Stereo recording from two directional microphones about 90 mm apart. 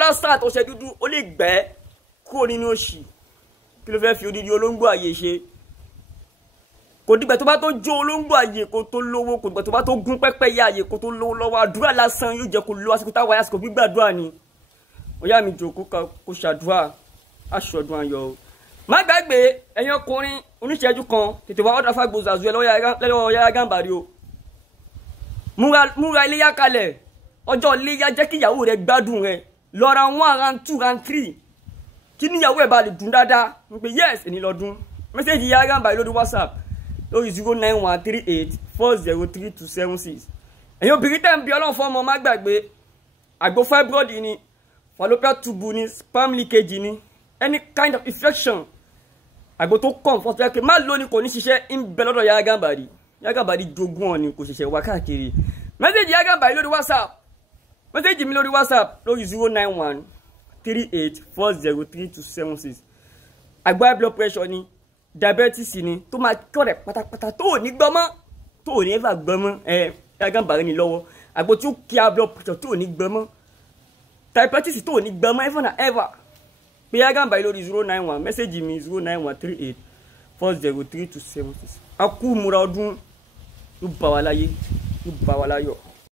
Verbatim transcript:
tásà tó ṣe dúdú ó lè gbẹ́ kúrò nínú òṣì kí ló fẹ́ fi odidi olóńgbò àyè ṣe kò dìgbà tó bá tó jó olóńgbò àyè kó tó lówó kò dìgbà tó bá tó gún pẹ́pẹ́ yá àyè kó tó lówó lọ́wọ́ àdúrà lásán yóò jẹ́ kó lọ àsìkò táwa àsìkò gbígbàdúrà ni ọ̀yá mi jòkó kó ṣàdúrà aṣọ́dún ayọ̀ má gbàgbé ẹ̀yin ọkùnrin oníṣẹ́jú kan tètè wá ọ̀dà fàgbò zàzú ẹ lọ́wọ́ Yahya Gambari o múra iléyá kalẹ̀ ọjọ́ iléyá jẹ́ kí ìyàwó rẹ̀ gbádùn rẹ̀ lọ́ra one round two round three kí níyàwó ẹ̀ bá lè dùn dáadáa ń pè yes ẹni lọ́dún mẹ́sẹ̀jì Yahya Gambari lórí WhatsApp lórí zero nine one three eight four zero three two seven six ẹ̀yin obìnrin tẹ̀ ń bí ọlọ́run fọ́mọ má gbàgbé àgbo fibroid ni fallopian tube ni sperm leakage ni any kind of infection àgbo tó comfort fẹ́ pé má lóní kò ní ṣiṣẹ́ ń bẹ lọ́dọ̀ Yahya Gambari Yahya Gambari jogún ọ ni kò ṣẹ̀ṣẹ̀ wá káàkiri mẹ́sẹ̀jì Yahya Gambari lórí WhatsApp mẹ́sẹ̀jì mi lórí WhatsApp lórí zero nine one three eight four zero three two seven six àgbo high blood pressure ni diabetes ni tó máa kọ́ rẹ̀ pátápátá tó ò ní gbọ́mọ́ tó ò ní ẹ̀fà gbọ́mọ́ ẹ̀ Yahya Gambari ni lọ́wọ́ àgbo tí ó kí high blood pressure tó ò ní gbọ́mọ́ diabetes tó ò ní gbọ́mọ́ ever na ever pé Yahya Gambari lórí zero nine one mẹ́sẹ̀jì mi zero nine one three eight four zero three two seven six a kú múra ọdún ló bá wa láyé ló bá wa láyọ̀.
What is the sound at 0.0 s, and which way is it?
Speech, 20° left (ahead or behind).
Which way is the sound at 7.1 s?
25° left (ahead or behind).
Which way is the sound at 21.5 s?
25° left (ahead or behind).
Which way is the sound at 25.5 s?
25° left (ahead or behind).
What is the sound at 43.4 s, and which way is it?
Speech, 25° left (ahead or behind).